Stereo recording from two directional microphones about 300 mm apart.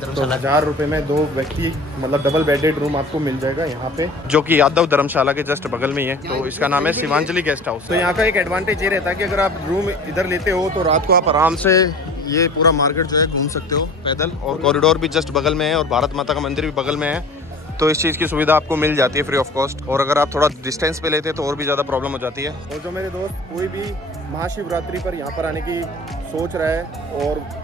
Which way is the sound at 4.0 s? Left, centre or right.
Centre.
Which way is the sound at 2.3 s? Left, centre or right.
Centre.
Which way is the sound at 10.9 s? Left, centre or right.
Right.